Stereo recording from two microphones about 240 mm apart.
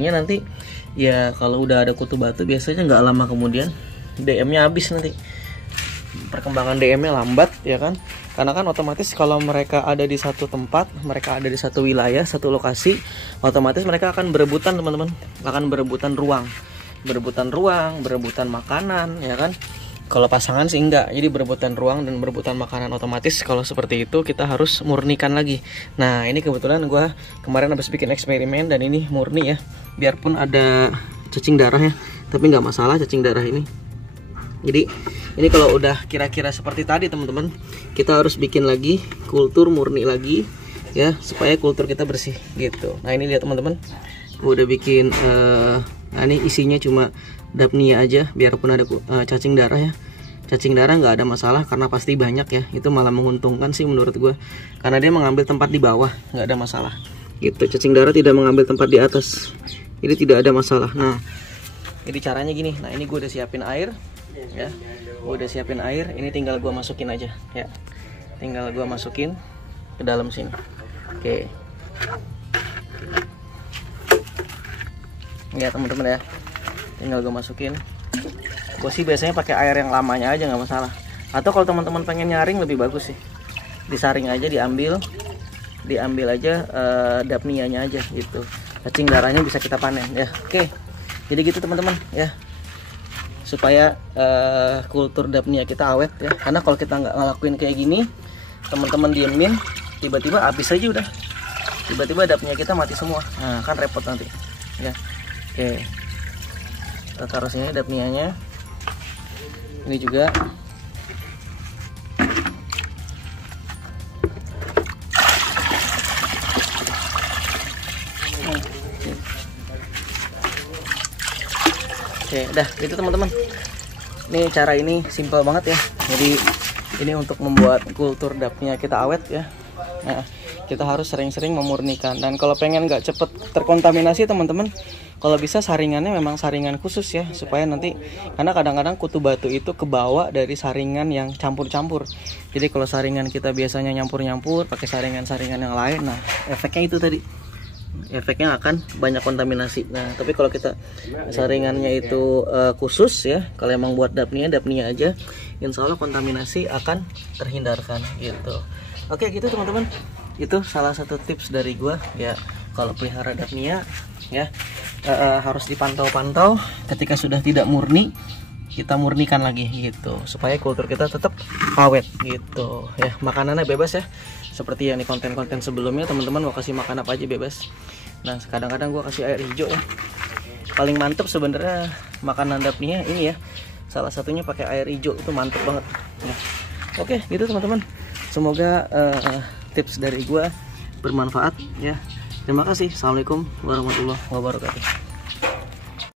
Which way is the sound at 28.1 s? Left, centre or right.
Right.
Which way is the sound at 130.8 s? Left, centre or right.
Centre.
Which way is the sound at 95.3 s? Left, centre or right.
Left.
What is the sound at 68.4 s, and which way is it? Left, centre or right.
Speech, centre.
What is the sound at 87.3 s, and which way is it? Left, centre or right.
Speech, centre.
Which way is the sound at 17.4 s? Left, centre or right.
Centre.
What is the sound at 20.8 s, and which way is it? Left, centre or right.
Speech, centre.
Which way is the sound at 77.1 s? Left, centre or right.
Centre.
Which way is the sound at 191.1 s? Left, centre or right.
Centre.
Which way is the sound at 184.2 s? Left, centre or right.
Centre.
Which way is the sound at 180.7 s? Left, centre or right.
Centre.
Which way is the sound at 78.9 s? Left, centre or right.
Centre.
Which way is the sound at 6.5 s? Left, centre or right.
Centre.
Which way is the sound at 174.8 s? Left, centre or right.
Centre.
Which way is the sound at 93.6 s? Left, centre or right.
Left.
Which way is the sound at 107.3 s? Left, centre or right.
Centre.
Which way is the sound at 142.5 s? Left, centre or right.
Centre.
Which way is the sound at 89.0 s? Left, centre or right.
Centre.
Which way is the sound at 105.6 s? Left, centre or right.
Centre.